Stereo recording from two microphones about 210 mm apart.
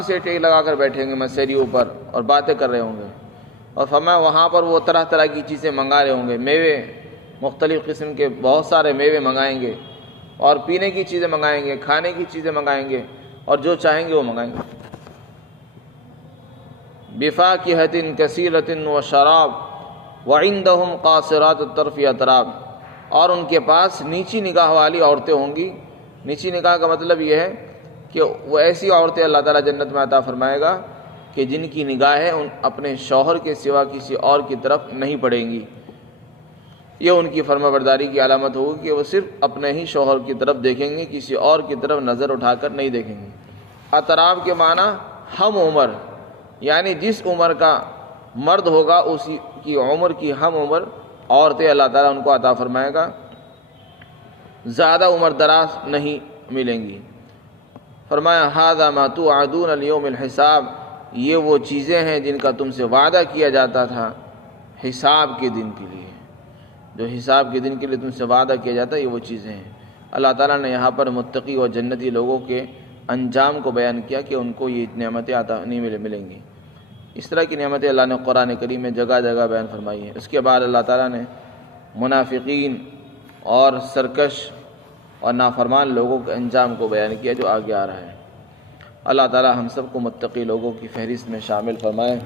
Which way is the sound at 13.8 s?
90° right.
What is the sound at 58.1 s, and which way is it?
A man's voice, 90° right.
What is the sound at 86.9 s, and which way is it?
A man's voice, 90° right.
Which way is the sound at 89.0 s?
90° right.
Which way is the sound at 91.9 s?
25° right (ahead or behind).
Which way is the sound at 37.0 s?
90° right.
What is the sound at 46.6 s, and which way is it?
A man's voice, 90° right.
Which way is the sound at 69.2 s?
90° right.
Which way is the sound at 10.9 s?
90° right.